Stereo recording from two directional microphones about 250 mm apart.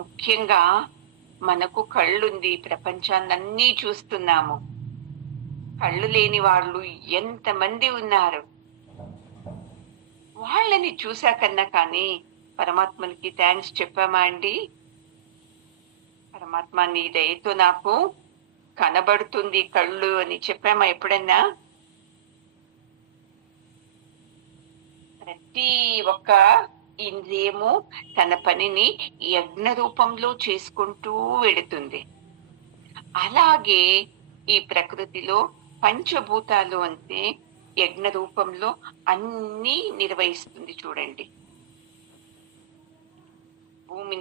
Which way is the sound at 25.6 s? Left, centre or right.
Right.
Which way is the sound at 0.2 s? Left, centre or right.
Right.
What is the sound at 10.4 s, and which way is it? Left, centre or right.
A woman's voice, right.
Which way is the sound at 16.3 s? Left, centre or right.
Right.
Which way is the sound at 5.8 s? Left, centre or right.
Right.